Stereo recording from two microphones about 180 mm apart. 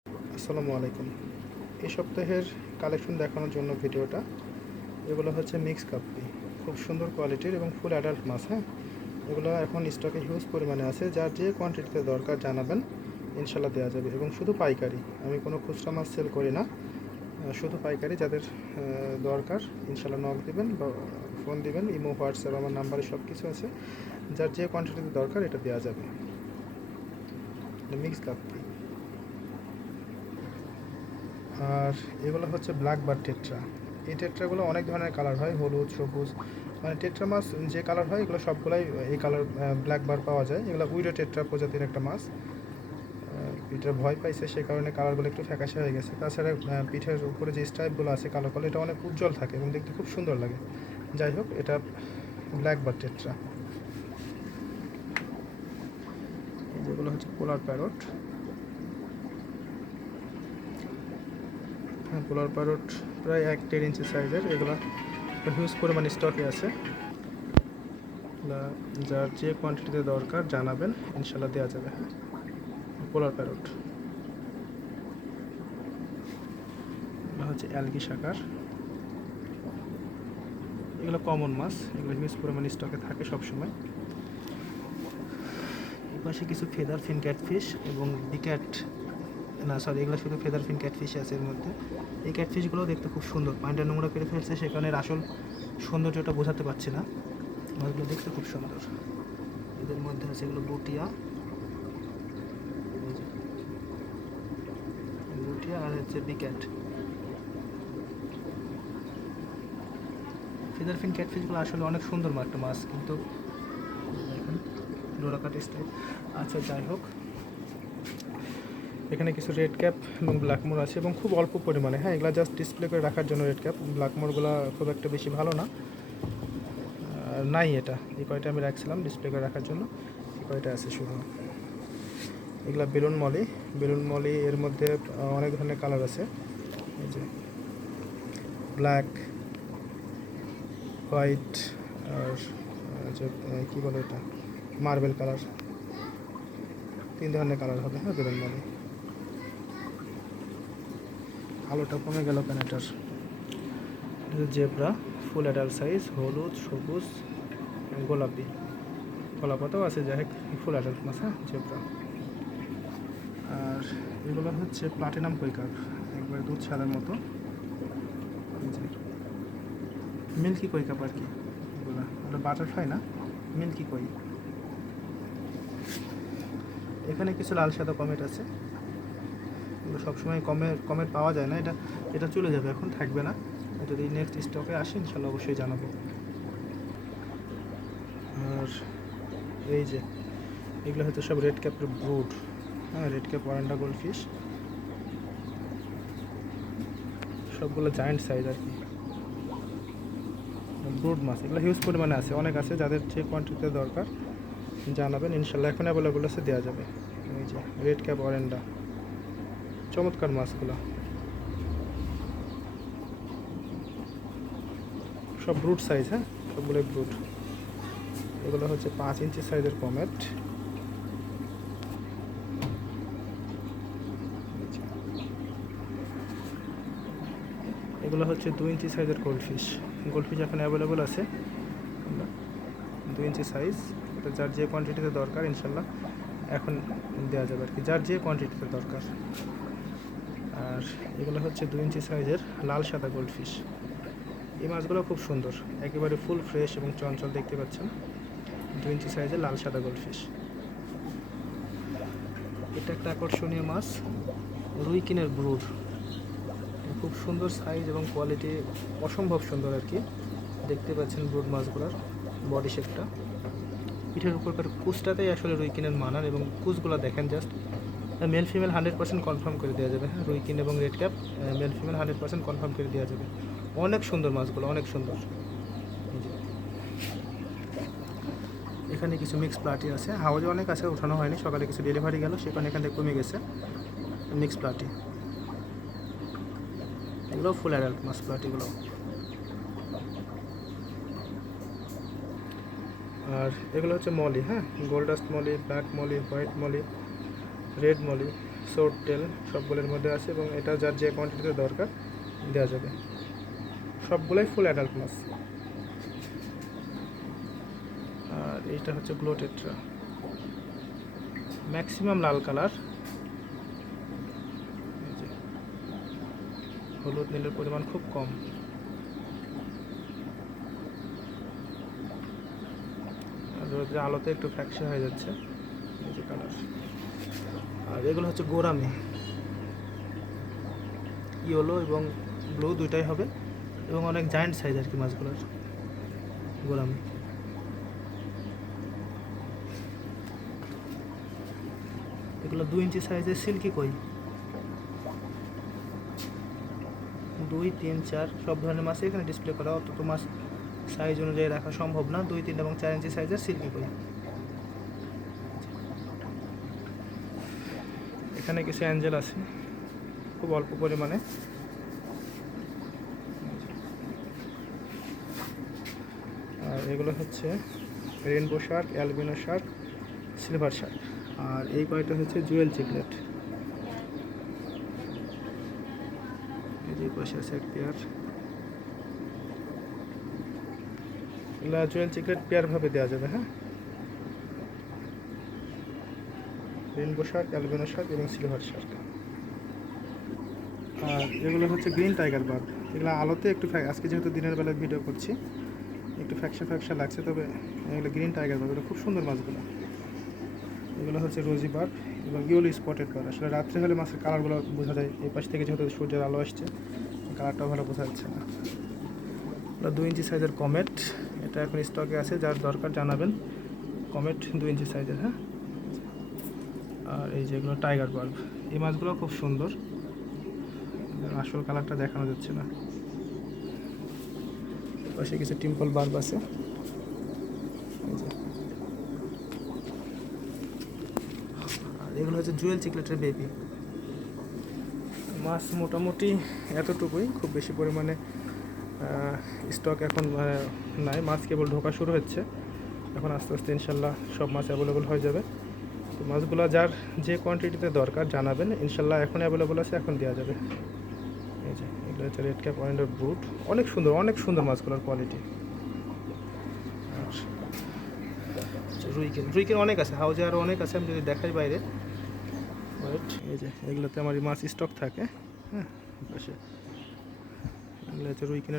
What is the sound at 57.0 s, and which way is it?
Speech, centre (ahead or behind).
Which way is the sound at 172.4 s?
5° right (ahead or behind).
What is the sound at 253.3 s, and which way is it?
Speech, centre (ahead or behind).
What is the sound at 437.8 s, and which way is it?
Speech, 5° right (ahead or behind).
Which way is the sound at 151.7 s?
10° right (ahead or behind).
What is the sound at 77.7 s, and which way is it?
Speech, centre (ahead or behind).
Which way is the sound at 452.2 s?
5° left (ahead or behind).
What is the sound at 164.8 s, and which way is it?
Speech, 5° right (ahead or behind).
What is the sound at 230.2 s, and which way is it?
Speech, 5° left (ahead or behind).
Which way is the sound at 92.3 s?
Centre (ahead or behind).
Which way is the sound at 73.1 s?
5° right (ahead or behind).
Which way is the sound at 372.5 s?
5° left (ahead or behind).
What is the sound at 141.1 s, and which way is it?
Speech, centre (ahead or behind).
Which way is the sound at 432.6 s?
5° right (ahead or behind).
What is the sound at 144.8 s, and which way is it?
Speech, centre (ahead or behind).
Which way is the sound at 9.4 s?
Centre (ahead or behind).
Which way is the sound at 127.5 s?
5° left (ahead or behind).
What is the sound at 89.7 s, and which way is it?
Speech, centre (ahead or behind).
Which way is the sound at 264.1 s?
5° left (ahead or behind).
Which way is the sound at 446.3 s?
5° left (ahead or behind).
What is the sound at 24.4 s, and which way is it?
Speech, centre (ahead or behind).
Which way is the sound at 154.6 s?
5° left (ahead or behind).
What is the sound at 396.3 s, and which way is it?
Speech, centre (ahead or behind).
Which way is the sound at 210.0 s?
Centre (ahead or behind).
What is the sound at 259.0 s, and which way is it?
Speech, 20° right (ahead or behind).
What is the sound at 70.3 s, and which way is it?
Speech, 5° right (ahead or behind).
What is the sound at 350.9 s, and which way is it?
Speech, 5° right (ahead or behind).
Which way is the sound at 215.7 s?
5° left (ahead or behind).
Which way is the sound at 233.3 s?
15° left (ahead or behind).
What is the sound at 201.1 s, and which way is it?
Speech, 10° left (ahead or behind).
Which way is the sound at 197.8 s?
5° left (ahead or behind).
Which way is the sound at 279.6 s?
Centre (ahead or behind).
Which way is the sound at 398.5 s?
Centre (ahead or behind).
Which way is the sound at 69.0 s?
Centre (ahead or behind).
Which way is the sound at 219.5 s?
Centre (ahead or behind).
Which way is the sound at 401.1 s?
Centre (ahead or behind).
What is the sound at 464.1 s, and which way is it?
Speech, 5° left (ahead or behind).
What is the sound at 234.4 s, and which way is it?
Speech, 10° left (ahead or behind).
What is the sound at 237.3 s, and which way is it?
Speech, 15° left (ahead or behind).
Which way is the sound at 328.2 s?
Centre (ahead or behind).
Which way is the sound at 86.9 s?
Centre (ahead or behind).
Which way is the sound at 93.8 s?
Centre (ahead or behind).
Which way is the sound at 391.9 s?
Centre (ahead or behind).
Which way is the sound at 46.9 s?
5° left (ahead or behind).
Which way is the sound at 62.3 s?
5° right (ahead or behind).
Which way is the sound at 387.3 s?
Centre (ahead or behind).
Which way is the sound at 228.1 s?
5° left (ahead or behind).